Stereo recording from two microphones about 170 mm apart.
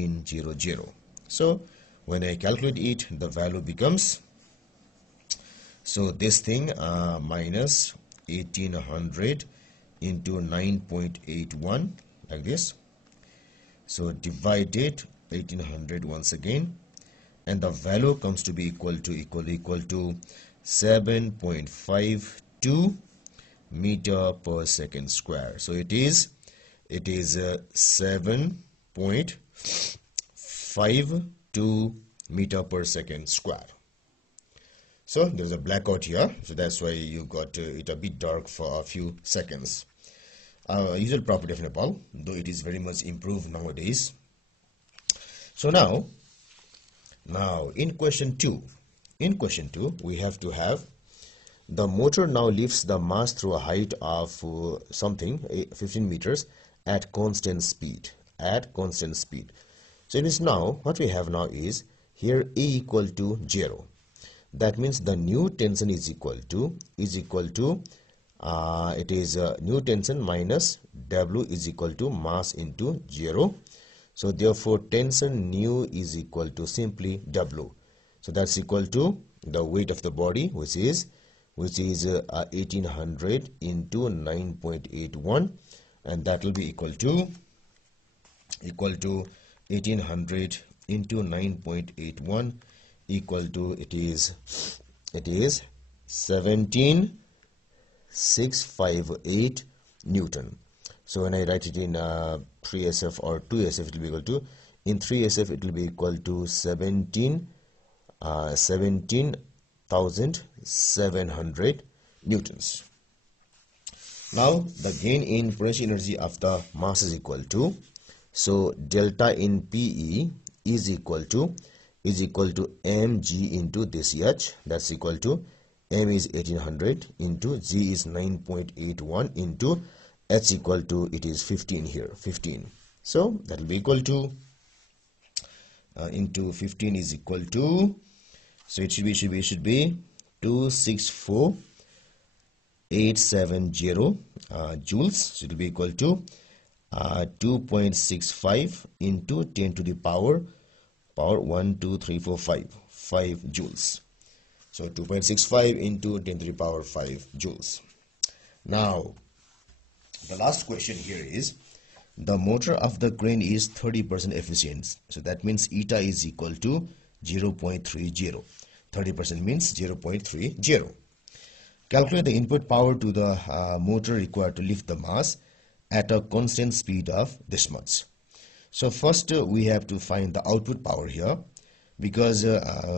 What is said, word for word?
zero zero. So when I calculate it, the value becomes, so this thing uh, minus eighteen hundred into nine point eight one, like this. So divided eighteen hundred once again, and the value comes to be equal to equal equal to seven point five two meter per second square. So it is it is uh, seven point five two meter per second square. So there's a blackout here, so that's why you got uh, it a bit dark for a few seconds. Uh, usual property of Nepal, though it is very much improved nowadays. So now now in question two in question two we have to have the motor now lifts the mass through a height of uh, something fifteen meters at constant speed at constant speed. So it is now what we have now is here A equal to zero. That means the new tension is equal to is equal to uh, it is uh, new tension minus W is equal to mass into zero. So therefore tension nu is equal to simply W. So that's equal to the weight of the body, which is which is uh, uh, eighteen hundred into nine point eight one, and that will be equal to equal to eighteen hundred into nine point eight one equal to it is it is seventeen thousand six hundred fifty-eight Newton. So when I write it in uh, three S F or two S F, it will be equal to, in three S F it will be equal to seventeen thousand seven hundred newtons. Now the gain in potential energy of the mass is equal to, so delta in P E is equal to is equal to mg into this H. That's equal to m is eighteen hundred into g is nine point eight one into h equal to, it is fifteen here, fifteen. So that will be equal to uh, into fifteen is equal to, so it should be should be should be two six four eight seven zero uh, joules. So it will be equal to uh, two point six five into ten to the power power one two three four five five joules. So two point six five into ten to the power five joules. Now the last question here is the motor of the crane is thirty percent efficient. So that means eta is equal to zero point three zero. thirty percent means zero point three zero. Calculate the input power to the uh, motor required to lift the mass at a constant speed of this much. So first uh, we have to find the output power here, because uh,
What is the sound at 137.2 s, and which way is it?
Speech, 55° left (ahead or behind).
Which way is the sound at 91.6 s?
55° left (ahead or behind).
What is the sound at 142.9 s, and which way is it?
Speech, 45° left (ahead or behind).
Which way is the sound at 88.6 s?
55° left (ahead or behind).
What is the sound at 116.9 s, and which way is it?
Speech, 20° left (ahead or behind).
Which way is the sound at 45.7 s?
55° left (ahead or behind).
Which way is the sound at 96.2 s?
35° left (ahead or behind).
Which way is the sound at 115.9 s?
55° left (ahead or behind).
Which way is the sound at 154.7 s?
50° left (ahead or behind).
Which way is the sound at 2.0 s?
55° left (ahead or behind).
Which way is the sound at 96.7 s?
45° left (ahead or behind).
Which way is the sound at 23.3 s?
60° left (ahead or behind).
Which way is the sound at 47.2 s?
55° left (ahead or behind).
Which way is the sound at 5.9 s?
60° left (ahead or behind).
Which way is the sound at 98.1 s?
20° left (ahead or behind).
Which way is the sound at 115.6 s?
35° left (ahead or behind).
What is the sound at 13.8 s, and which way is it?
Speech, 60° left (ahead or behind).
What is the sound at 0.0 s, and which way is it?
Speech, 55° left (ahead or behind).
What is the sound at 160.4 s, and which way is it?
A man's voice, 60° left (ahead or behind).